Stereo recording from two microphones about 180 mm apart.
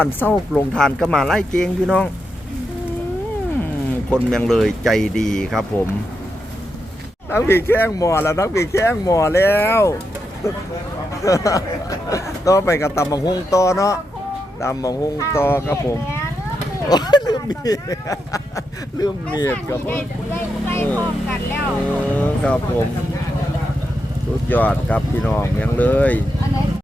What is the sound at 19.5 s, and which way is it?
Speech, 10° left (ahead or behind).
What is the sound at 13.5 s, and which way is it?
Speech, 15° left (ahead or behind).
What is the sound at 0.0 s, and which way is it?
Speech, 10° left (ahead or behind).